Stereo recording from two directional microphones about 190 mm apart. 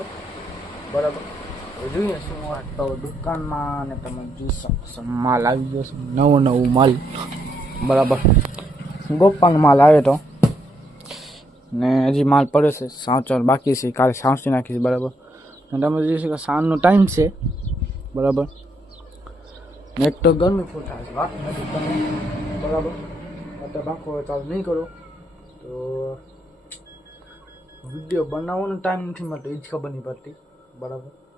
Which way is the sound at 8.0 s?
15° right (ahead or behind).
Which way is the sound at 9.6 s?
10° left (ahead or behind).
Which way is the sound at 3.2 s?
5° left (ahead or behind).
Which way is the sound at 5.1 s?
15° right (ahead or behind).